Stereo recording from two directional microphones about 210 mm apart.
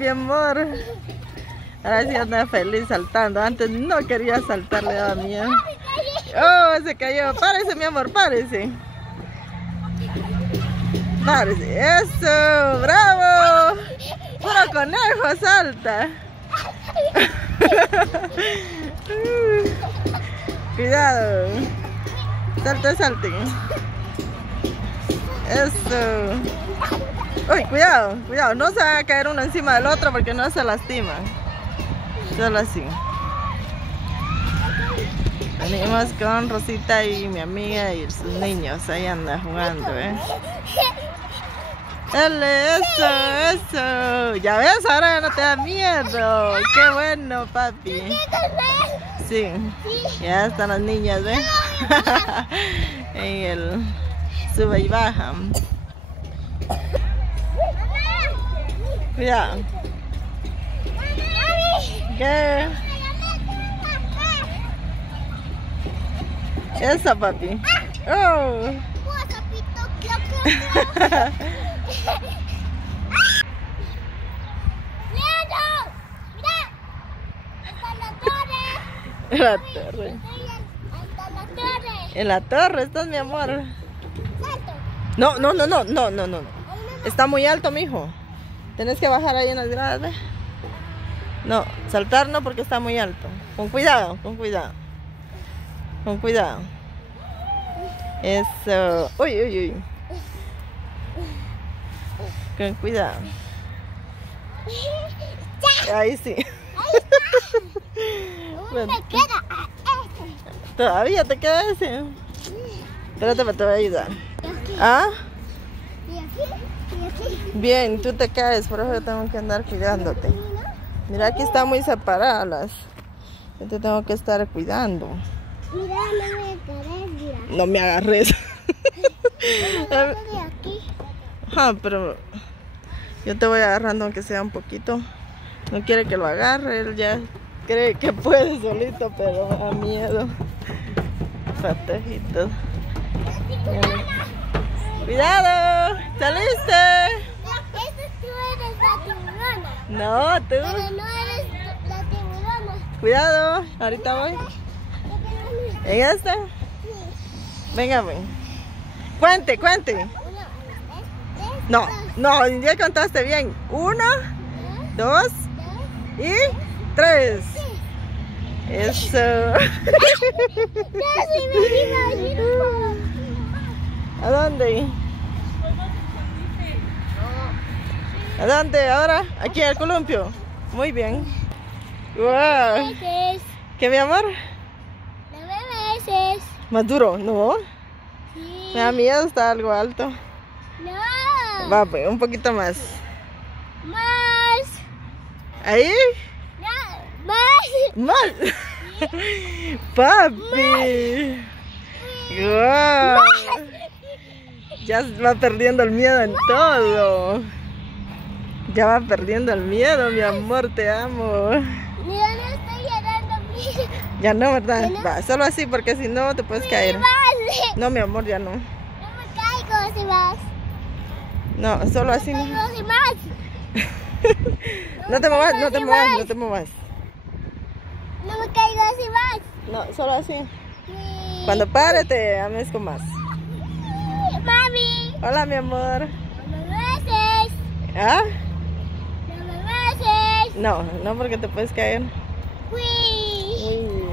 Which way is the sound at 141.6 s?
5° left (ahead or behind).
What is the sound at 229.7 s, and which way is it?
Speech, 20° left (ahead or behind).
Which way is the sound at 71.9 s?
5° right (ahead or behind).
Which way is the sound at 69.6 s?
5° left (ahead or behind).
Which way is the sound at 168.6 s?
Centre (ahead or behind).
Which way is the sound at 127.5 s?
30° left (ahead or behind).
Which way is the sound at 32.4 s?
5° left (ahead or behind).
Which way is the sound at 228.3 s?
5° left (ahead or behind).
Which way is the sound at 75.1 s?
Centre (ahead or behind).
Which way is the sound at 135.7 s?
25° left (ahead or behind).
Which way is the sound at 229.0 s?
5° left (ahead or behind).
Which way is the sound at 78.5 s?
Centre (ahead or behind).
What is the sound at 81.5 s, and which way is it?
Speech, centre (ahead or behind).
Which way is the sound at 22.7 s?
5° left (ahead or behind).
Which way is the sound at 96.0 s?
5° left (ahead or behind).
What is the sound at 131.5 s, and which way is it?
Speech, 30° left (ahead or behind).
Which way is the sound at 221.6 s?
5° left (ahead or behind).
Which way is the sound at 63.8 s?
15° left (ahead or behind).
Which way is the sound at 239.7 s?
Centre (ahead or behind).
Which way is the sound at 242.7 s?
Centre (ahead or behind).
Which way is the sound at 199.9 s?
10° left (ahead or behind).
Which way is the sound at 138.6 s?
35° left (ahead or behind).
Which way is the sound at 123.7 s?
25° left (ahead or behind).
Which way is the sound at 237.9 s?
10° left (ahead or behind).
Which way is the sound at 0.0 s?
10° left (ahead or behind).